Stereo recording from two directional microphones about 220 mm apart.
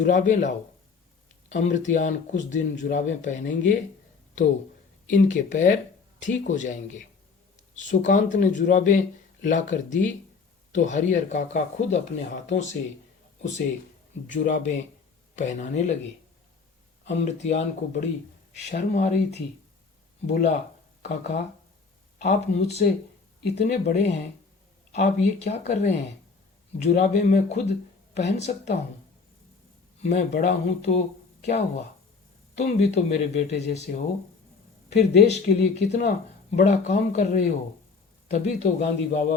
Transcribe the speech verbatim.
जुराबें लाओ। अमृतयान कुछ दिन जुराबें पहनेंगे तो इनके पैर ठीक हो जाएंगे। सुकांत ने जुराबें लाकर दी तो हरिहर काका खुद अपने हाथों से उसे जुराबें पहनाने लगे। अमृतयान को बड़ी शर्म आ रही थी। बोला, काका आप मुझसे इतने बड़े हैं, आप ये क्या कर रहे हैं? जुराबें मैं खुद पहन सकता हूं। मैं बड़ा हूं तो क्या हुआ, तुम भी तो मेरे बेटे जैसे हो। फिर देश के लिए कितना बड़ा काम कर रहे हो। तभी तो गांधी बाबा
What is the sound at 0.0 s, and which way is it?
Speech, 35° left (ahead or behind).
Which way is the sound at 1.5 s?
35° left (ahead or behind).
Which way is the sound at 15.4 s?
30° left (ahead or behind).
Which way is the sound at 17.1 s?
30° left (ahead or behind).